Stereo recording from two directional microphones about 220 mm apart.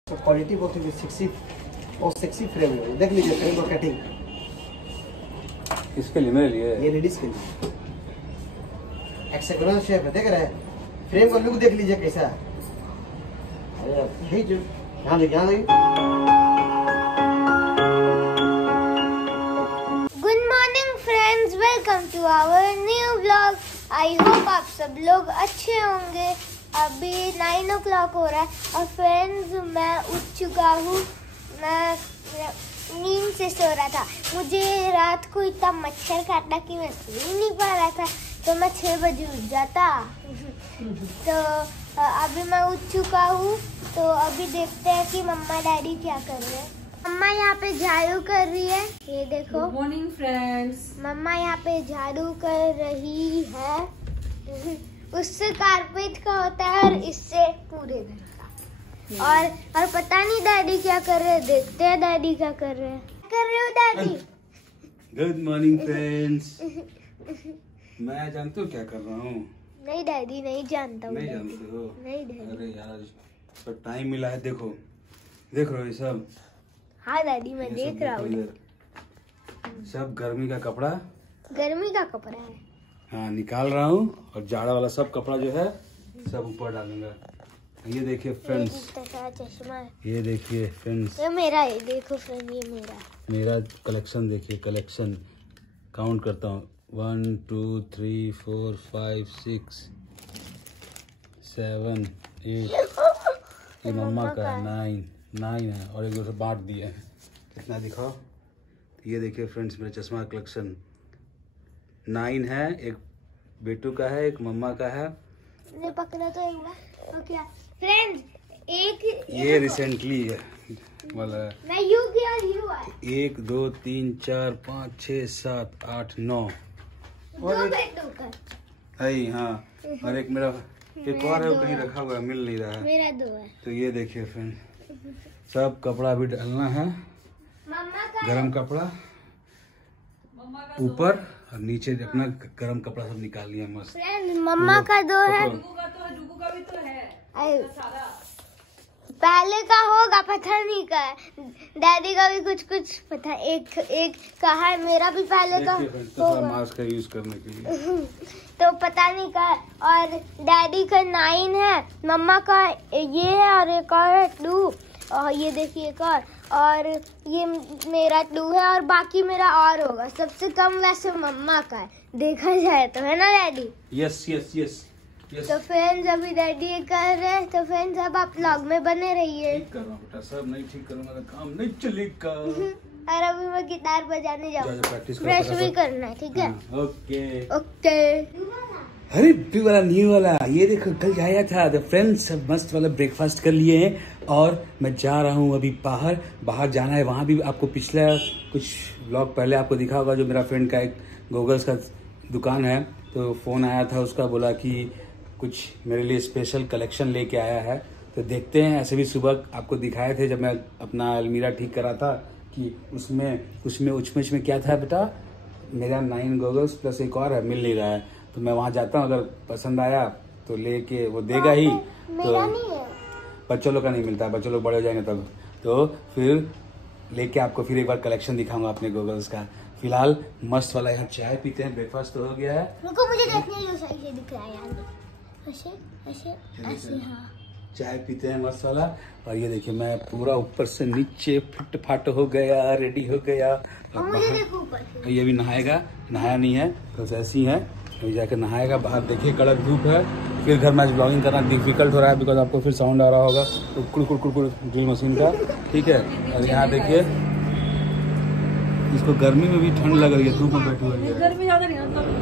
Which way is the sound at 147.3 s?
15° left (ahead or behind).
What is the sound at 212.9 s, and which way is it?
A man's voice, 10° right (ahead or behind).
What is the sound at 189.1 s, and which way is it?
Child singing, 15° right (ahead or behind).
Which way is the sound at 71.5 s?
5° right (ahead or behind).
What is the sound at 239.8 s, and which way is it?
A man's voice, 15° right (ahead or behind).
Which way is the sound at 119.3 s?
45° right (ahead or behind).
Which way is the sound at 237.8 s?
15° left (ahead or behind).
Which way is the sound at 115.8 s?
15° right (ahead or behind).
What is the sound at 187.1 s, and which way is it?
Speech, centre (ahead or behind).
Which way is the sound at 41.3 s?
Centre (ahead or behind).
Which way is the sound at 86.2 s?
Centre (ahead or behind).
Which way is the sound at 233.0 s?
10° left (ahead or behind).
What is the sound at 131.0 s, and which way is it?
Speech, 35° right (ahead or behind).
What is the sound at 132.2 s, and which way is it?
A man's voice, centre (ahead or behind).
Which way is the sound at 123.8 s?
40° right (ahead or behind).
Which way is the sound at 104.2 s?
Centre (ahead or behind).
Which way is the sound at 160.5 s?
Centre (ahead or behind).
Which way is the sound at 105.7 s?
25° left (ahead or behind).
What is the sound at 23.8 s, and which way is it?
A child's voice, centre (ahead or behind).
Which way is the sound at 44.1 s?
Centre (ahead or behind).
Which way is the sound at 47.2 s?
5° right (ahead or behind).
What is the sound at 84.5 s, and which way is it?
Speech, 15° left (ahead or behind).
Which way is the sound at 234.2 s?
Centre (ahead or behind).